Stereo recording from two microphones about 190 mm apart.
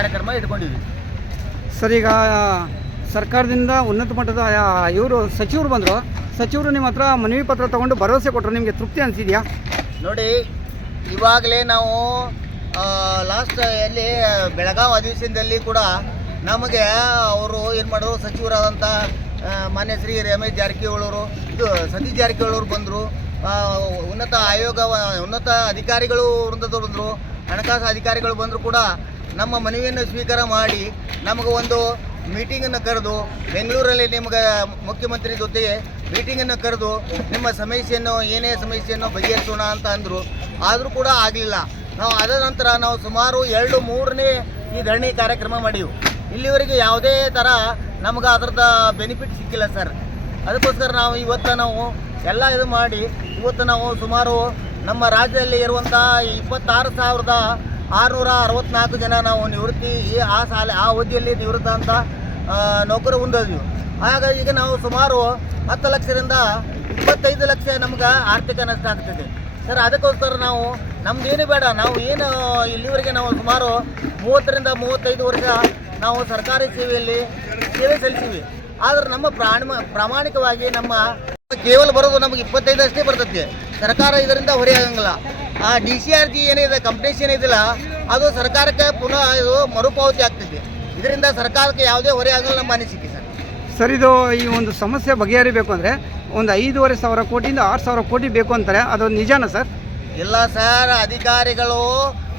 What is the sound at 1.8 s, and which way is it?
Speech, 5° right (ahead or behind).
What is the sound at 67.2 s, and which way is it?
Speech, 15° right (ahead or behind).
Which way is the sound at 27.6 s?
10° right (ahead or behind).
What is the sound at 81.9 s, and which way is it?
Speech, 10° right (ahead or behind).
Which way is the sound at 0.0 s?
10° right (ahead or behind).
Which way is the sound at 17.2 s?
15° left (ahead or behind).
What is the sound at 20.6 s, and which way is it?
Speech, 10° right (ahead or behind).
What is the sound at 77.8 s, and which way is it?
Speech, 10° right (ahead or behind).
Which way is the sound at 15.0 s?
15° left (ahead or behind).